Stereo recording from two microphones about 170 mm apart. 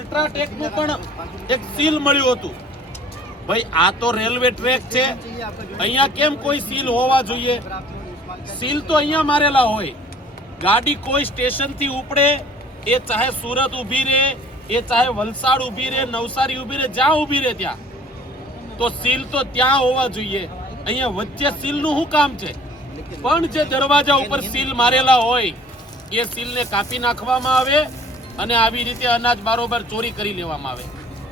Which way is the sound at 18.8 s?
5° left (ahead or behind).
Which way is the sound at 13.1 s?
10° left (ahead or behind).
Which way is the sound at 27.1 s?
5° left (ahead or behind).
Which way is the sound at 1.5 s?
30° left (ahead or behind).